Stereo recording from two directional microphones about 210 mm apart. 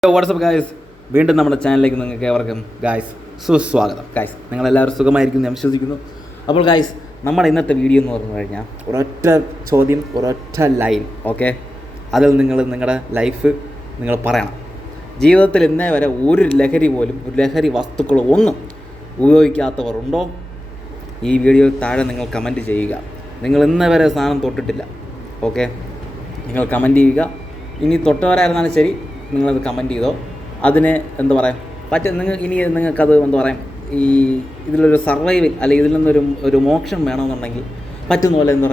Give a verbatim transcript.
WhatsApp guys, വീണ്ടും നമ്മുടെ ചാനലിലേക്ക് നിങ്ങൾക്ക് ഏവർക്കും ഗായ്സ് സുസ്വാഗതം. ഗായ്സ് നിങ്ങളെല്ലാവരും സുഖമായിരിക്കും ഞാൻ വിശ്വസിക്കുന്നു. അപ്പോൾ ഗായ്സ് നമ്മുടെ ഇന്നത്തെ വീഡിയോ എന്ന് പറഞ്ഞു കഴിഞ്ഞാൽ ഒരൊറ്റ ചോദ്യം, ഒരൊറ്റ ലൈൻ, ഓക്കെ, അതിൽ നിങ്ങൾ നിങ്ങളുടെ ലൈഫ് നിങ്ങൾ പറയണം. ജീവിതത്തിൽ ഇന്നേ വരെ ഒരു ലഹരി പോലും, ഒരു ലഹരി വസ്തുക്കളോ ഒന്നും ഉപയോഗിക്കാത്തവർ ഉണ്ടോ? ഈ വീഡിയോ താഴെ നിങ്ങൾ കമൻറ്റ് ചെയ്യുക. നിങ്ങൾ ഇന്നേ വരെ സാധനം തൊട്ടിട്ടില്ല, ഓക്കെ, നിങ്ങൾ കമൻറ്റ് ചെയ്യുക. ഇനി തൊട്ടവരായിരുന്നാലും ശരി, നിങ്ങളത് കമൻറ്റ് ചെയ്തോ. അതിന് എന്താ പറയുക പറ്റും, നിങ്ങൾ ഇനി നിങ്ങൾക്കത് എന്താ പറയുക, ഈ ഇതിലൊരു സർവൈവൽ അല്ലെങ്കിൽ ഇതിൽ നിന്നൊരു ഒരു മോക്ഷം വേണമെന്നുണ്ടെങ്കിൽ പറ്റുന്ന പോലെ എന്താ പറയുക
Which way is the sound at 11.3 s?
10° left (ahead or behind).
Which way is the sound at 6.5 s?
25° left (ahead or behind).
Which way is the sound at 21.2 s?
5° left (ahead or behind).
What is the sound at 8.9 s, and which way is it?
Speech, 15° right (ahead or behind).